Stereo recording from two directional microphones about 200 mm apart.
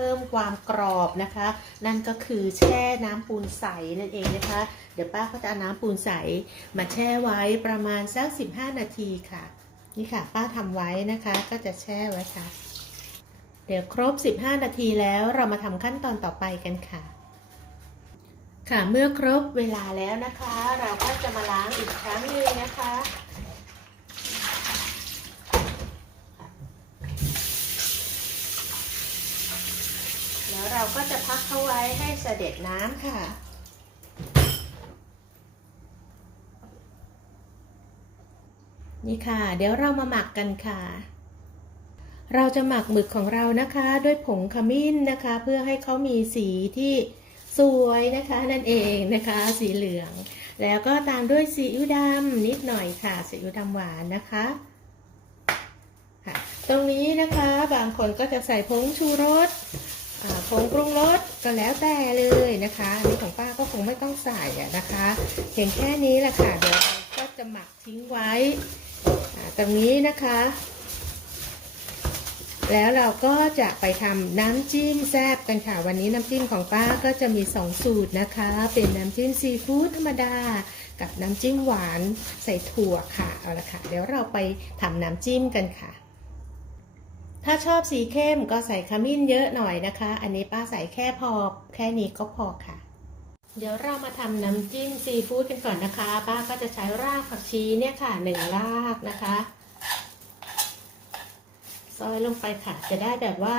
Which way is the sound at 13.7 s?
40° left (ahead or behind).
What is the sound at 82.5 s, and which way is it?
Speech, 50° left (ahead or behind).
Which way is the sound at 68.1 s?
45° left (ahead or behind).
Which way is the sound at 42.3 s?
45° left (ahead or behind).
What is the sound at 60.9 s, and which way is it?
A woman's voice, 45° left (ahead or behind).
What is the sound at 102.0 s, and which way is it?
A woman's voice, 30° left (ahead or behind).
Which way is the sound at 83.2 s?
45° left (ahead or behind).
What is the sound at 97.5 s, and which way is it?
A woman's voice, 30° left (ahead or behind).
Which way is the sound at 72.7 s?
50° left (ahead or behind).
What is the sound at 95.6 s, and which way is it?
A woman's voice, 30° left (ahead or behind).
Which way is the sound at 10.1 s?
40° left (ahead or behind).